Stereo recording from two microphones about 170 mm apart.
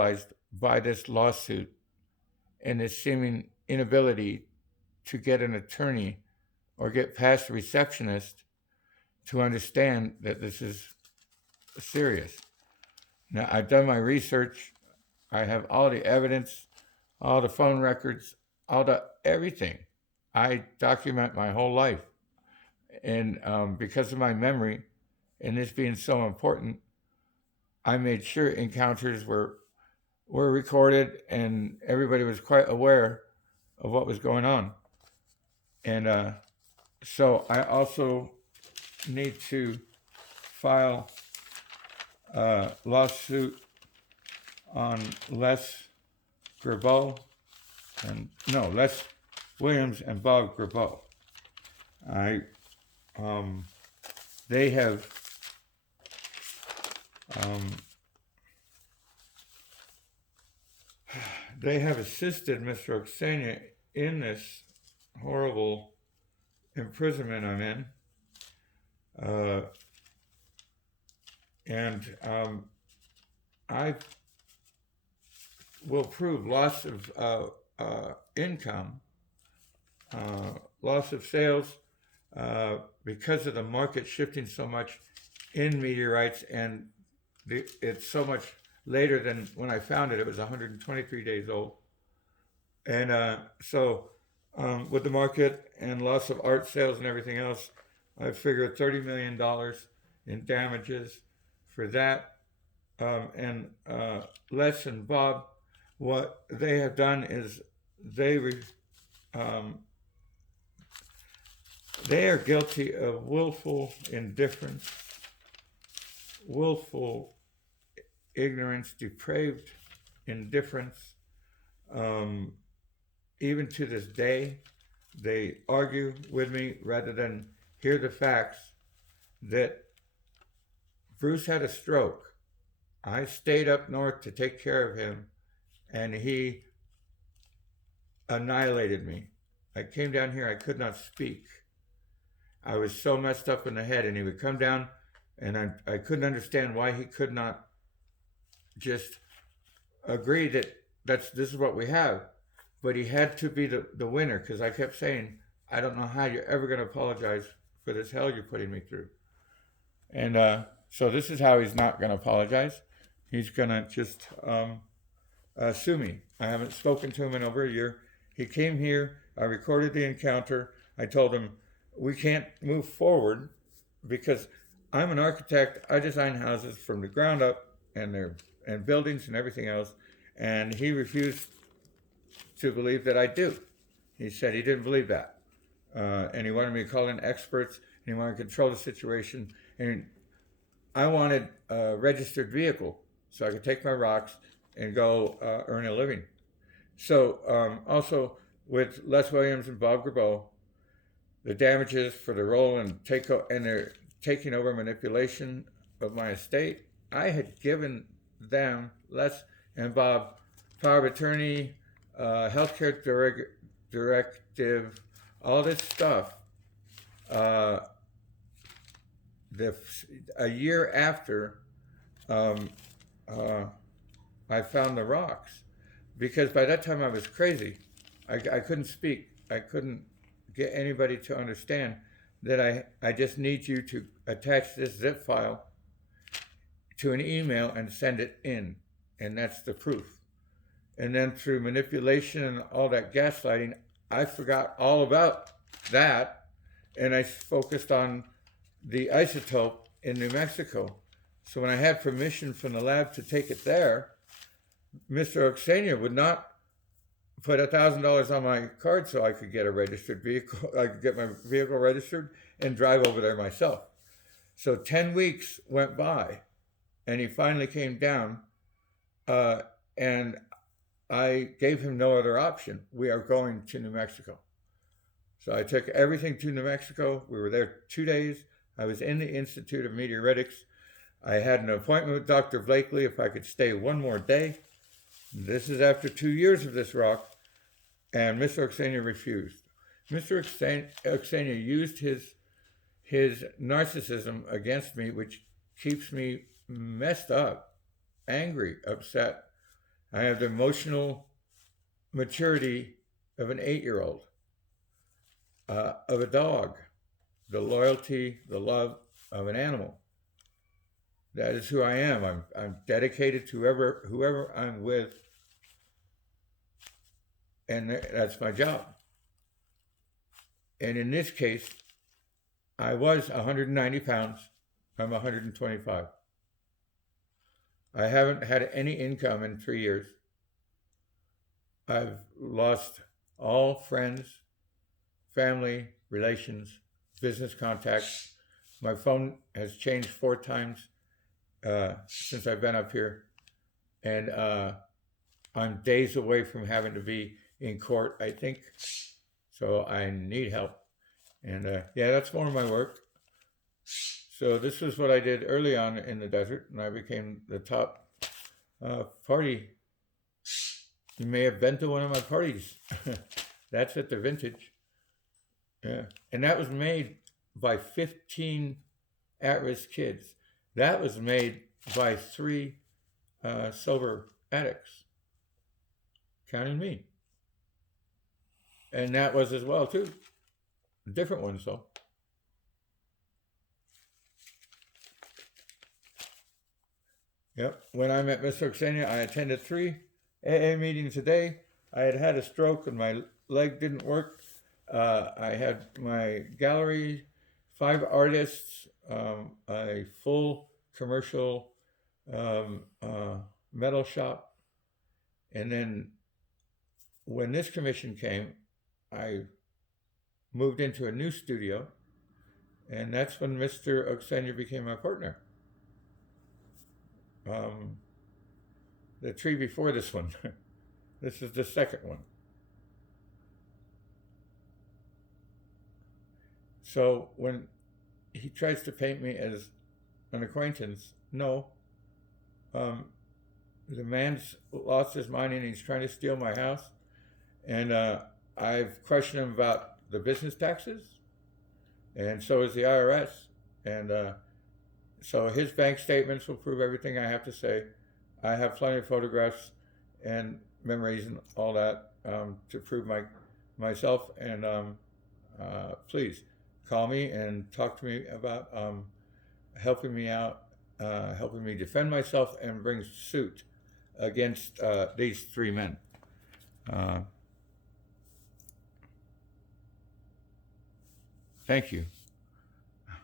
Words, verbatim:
by this lawsuit and its seeming inability to get an attorney or get past the receptionist to understand that this is serious. Now, I've done my research. I have all the evidence, all the phone records, all the everything. I document my whole life. And um, because of my memory and this being so important, I made sure encounters were were recorded and everybody was quite aware of what was going on. And uh, so I also need to file a lawsuit on Les Gerbeau and no, Les Williams and Bob Gerbeau. I, um, they have, um, they have assisted Mister Oksana in this horrible imprisonment I'm in. Uh, and um, I will prove loss of uh, uh, income, uh, loss of sales, uh, because of the market shifting so much in meteorites, and the, it's so much later than when I found it. It was one hundred twenty-three days old. And uh, so um, with the market and loss of art sales and everything else, I figured thirty million dollars in damages for that. Um, and uh, Les and Bob, what they have done is they re, um, they are guilty of willful indifference, willful ignorance, depraved indifference. Um, even to this day, they argue with me rather than hear the facts that Bruce had a stroke. I stayed up north to take care of him, and he annihilated me. I came down here, I could not speak. I was so messed up in the head, and he would come down, and I, I couldn't understand why he could not just agree that that's this is what we have. But he had to be the, the winner, because I kept saying, I don't know how you're ever going to apologize for this hell you're putting me through. And uh, so this is how he's not going to apologize. He's going to just um, uh, sue me. I haven't spoken to him in over a year. He came here. I recorded the encounter. I told him, we can't move forward because I'm an architect. I design houses from the ground up and their and buildings and everything else. And he refused to believe that I do. He said he didn't believe that. Uh, and he wanted me to call in experts, and he wanted to control the situation. And I wanted a registered vehicle so I could take my rocks and go uh, earn a living. So um, also with Les Williams and Bob Gerbeau, the damages for the role and take o- and their taking over manipulation of my estate, I had given them, Les and Bob, power of attorney, uh, healthcare direct, directive, all this stuff. Uh, the a year after um, uh, I found the rocks, because by that time I was crazy. I, I couldn't speak. I couldn't get anybody to understand that I, I just need you to attach this zip file to an email and send it in, and that's the proof. And then through manipulation and all that gaslighting, I forgot all about that. And I focused on the isotope in New Mexico. So when I had permission from the lab to take it there, Mister Oksenia would not put a thousand dollars on my card so I could get a registered vehicle. I could get my vehicle registered and drive over there myself. So ten weeks went by, and he finally came down, uh, and I gave him no other option. We are going to New Mexico. So I took everything to New Mexico. We were there two days. I was in the Institute of Meteoritics. I had an appointment with Doctor Blakely if I could stay one more day. This is after two years of this rock, and Mister Oksenia refused. Mister Oksenia used his his narcissism against me, which keeps me messed up, angry, upset. I have the emotional maturity of an eight-year-old, uh, of a dog, the loyalty, the love of an animal. That is who I am. I'm I'm dedicated to whoever whoever I'm with, and that's my job. And in this case, I was one hundred ninety pounds. I'm one hundred twenty-five. I haven't had any income in three years. I've lost all friends, family, relations, business contacts. My phone has changed four times uh, since I've been up here. And uh, I'm days away from having to be in court, I think. So I need help. And uh, yeah, that's more of my work. So this was what I did early on in the desert, and I became the top uh, party. You may have been to one of my parties. That's at the Vintage. Yeah. And that was made by fifteen at-risk kids. That was made by three uh, sober addicts, counting me. And that was as well, too. Different ones, though. Yep. When I met Mister Oksenia, I attended three A A meetings a day. I had had a stroke and my leg didn't work. Uh, I had my gallery, five artists, um, a full commercial um, uh, metal shop. And then when this commission came, I moved into a new studio. And that's when Mister Oksenia became my partner. Um, the tree before this one. This is the second one. So when he tries to paint me as an acquaintance, no. Um, the man's lost his mind and he's trying to steal my house. And uh, I've questioned him about the business taxes, and so is the I R S. And uh, so his bank statements will prove everything I have to say. I have plenty of photographs and memories and all that um, to prove my myself. And um, uh, please call me and talk to me about um, helping me out, uh, helping me defend myself and bring suit against uh, these three men. Uh, thank you.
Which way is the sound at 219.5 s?
65° left (ahead or behind).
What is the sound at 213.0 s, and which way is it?
Speech, 65° left (ahead or behind).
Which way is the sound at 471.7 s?
55° left (ahead or behind).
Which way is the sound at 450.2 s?
45° left (ahead or behind).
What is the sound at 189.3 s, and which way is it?
Speech, 65° left (ahead or behind).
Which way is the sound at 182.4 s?
60° left (ahead or behind).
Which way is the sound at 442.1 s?
45° left (ahead or behind).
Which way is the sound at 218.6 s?
75° left (ahead or behind).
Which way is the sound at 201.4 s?
60° left (ahead or behind).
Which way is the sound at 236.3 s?
60° left (ahead or behind).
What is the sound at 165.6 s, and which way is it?
Speech, 60° left (ahead or behind).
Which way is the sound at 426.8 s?
45° left (ahead or behind).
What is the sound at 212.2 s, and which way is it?
Speech, 60° left (ahead or behind).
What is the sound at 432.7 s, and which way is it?
Speech, 45° left (ahead or behind).